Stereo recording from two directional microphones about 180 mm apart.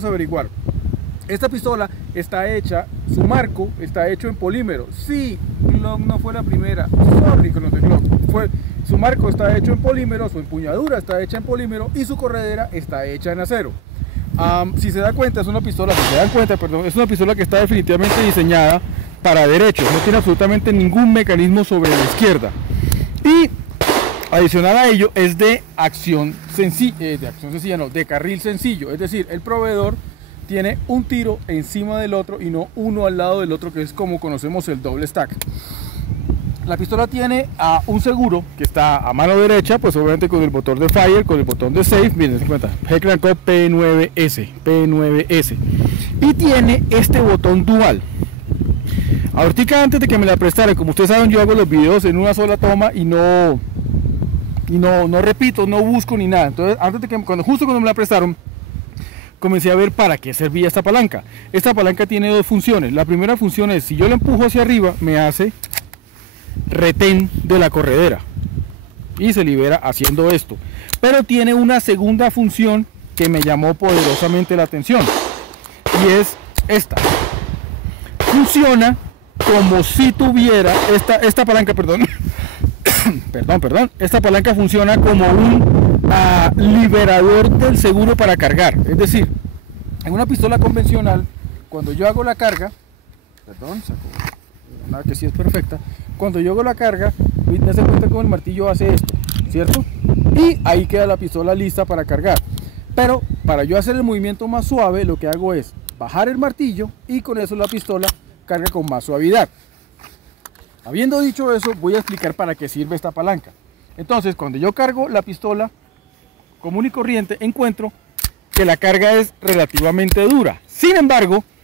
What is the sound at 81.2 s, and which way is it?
Speech, 90° right.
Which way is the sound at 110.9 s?
40° right (ahead or behind).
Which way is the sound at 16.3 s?
70° right (ahead or behind).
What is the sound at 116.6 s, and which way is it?
Speech, 55° right (ahead or behind).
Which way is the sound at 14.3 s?
40° right (ahead or behind).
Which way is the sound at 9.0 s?
20° right (ahead or behind).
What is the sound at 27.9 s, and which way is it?
Speech, 40° right (ahead or behind).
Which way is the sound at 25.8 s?
50° right (ahead or behind).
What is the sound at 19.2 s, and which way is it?
Speech, 90° right.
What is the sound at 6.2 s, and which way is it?
Speech, 20° right (ahead or behind).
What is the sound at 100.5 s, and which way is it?
Speech, 35° right (ahead or behind).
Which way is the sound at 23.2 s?
75° right (ahead or behind).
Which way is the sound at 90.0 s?
50° right (ahead or behind).